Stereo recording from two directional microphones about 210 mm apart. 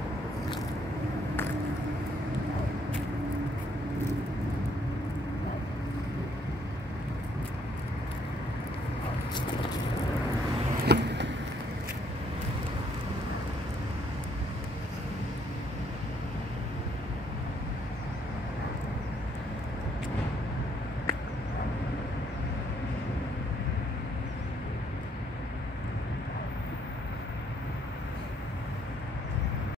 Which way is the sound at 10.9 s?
55° right (ahead or behind).